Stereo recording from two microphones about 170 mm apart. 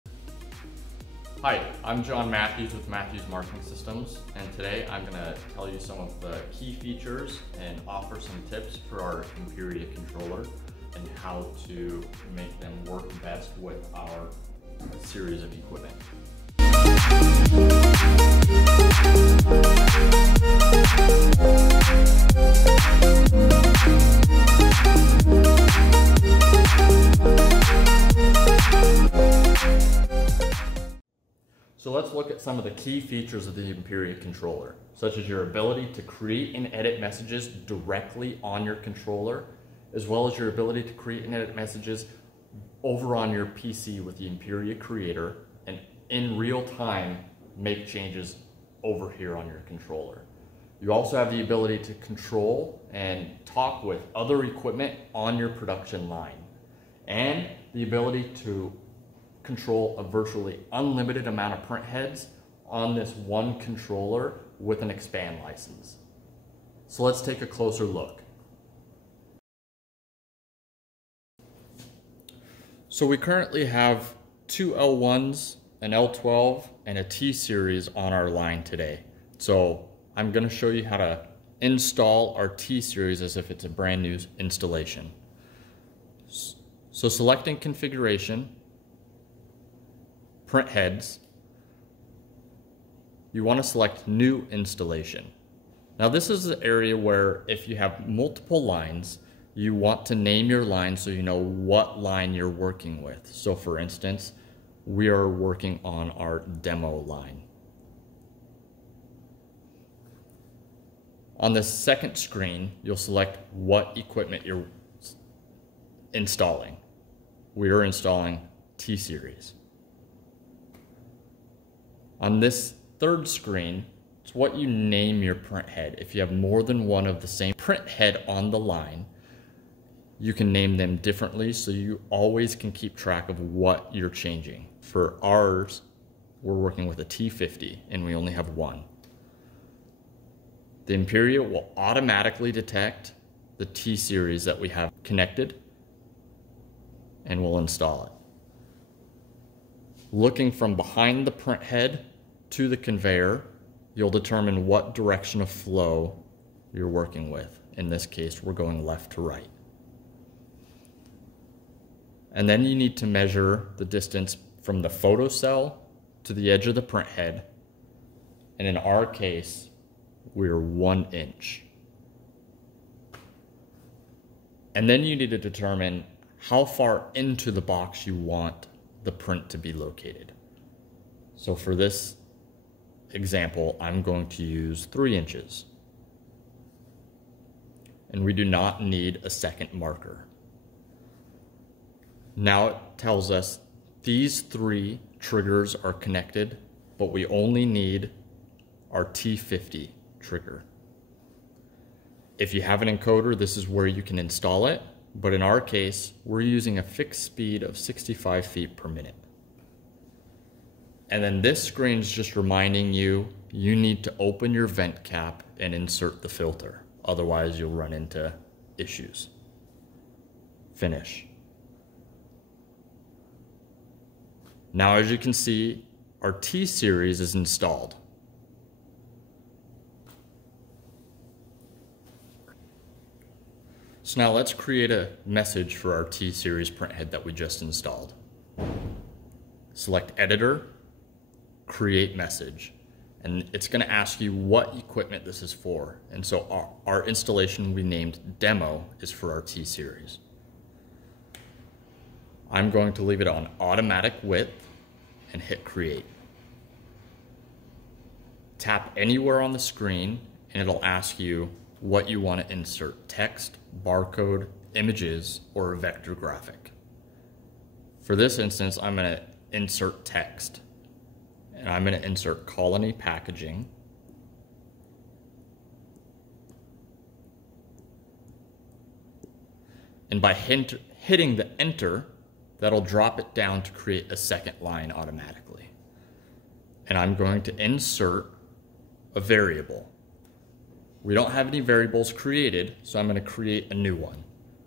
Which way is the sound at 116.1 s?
65° left (ahead or behind).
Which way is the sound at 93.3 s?
65° left (ahead or behind).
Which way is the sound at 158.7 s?
60° left (ahead or behind).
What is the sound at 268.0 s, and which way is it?
A man's voice, 70° left (ahead or behind).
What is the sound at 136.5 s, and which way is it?
Speech, 60° left (ahead or behind).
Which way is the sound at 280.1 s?
70° left (ahead or behind).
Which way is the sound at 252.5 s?
75° left (ahead or behind).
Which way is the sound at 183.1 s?
60° left (ahead or behind).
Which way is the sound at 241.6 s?
70° left (ahead or behind).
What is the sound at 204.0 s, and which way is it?
Speech, 65° left (ahead or behind).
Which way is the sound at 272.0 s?
70° left (ahead or behind).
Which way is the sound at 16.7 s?
Centre (ahead or behind).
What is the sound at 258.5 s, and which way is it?
Speech, 75° left (ahead or behind).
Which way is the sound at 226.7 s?
65° left (ahead or behind).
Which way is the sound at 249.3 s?
70° left (ahead or behind).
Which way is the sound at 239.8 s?
75° left (ahead or behind).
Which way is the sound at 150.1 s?
65° left (ahead or behind).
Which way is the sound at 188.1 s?
60° left (ahead or behind).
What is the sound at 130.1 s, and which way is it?
Speech, 60° left (ahead or behind).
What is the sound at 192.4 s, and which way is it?
A man's voice, 70° left (ahead or behind).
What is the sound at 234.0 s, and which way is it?
Speech, 70° left (ahead or behind).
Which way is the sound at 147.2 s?
60° left (ahead or behind).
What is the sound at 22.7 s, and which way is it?
Music, centre (ahead or behind).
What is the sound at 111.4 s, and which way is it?
Speech, 60° left (ahead or behind).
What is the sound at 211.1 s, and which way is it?
Speech, 65° left (ahead or behind).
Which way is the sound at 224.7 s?
65° left (ahead or behind).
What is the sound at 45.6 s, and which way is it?
Speech, 15° left (ahead or behind).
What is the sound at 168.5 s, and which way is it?
Speech, 60° left (ahead or behind).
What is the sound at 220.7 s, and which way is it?
A man's voice, 60° left (ahead or behind).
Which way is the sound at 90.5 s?
60° left (ahead or behind).